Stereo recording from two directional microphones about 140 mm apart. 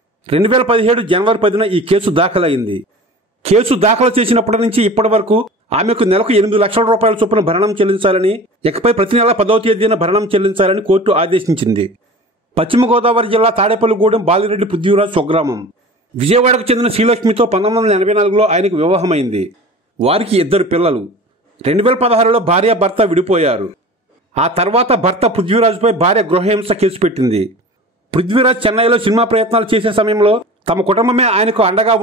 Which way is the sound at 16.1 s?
45° right (ahead or behind).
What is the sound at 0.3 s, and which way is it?
A man's voice, 40° right (ahead or behind).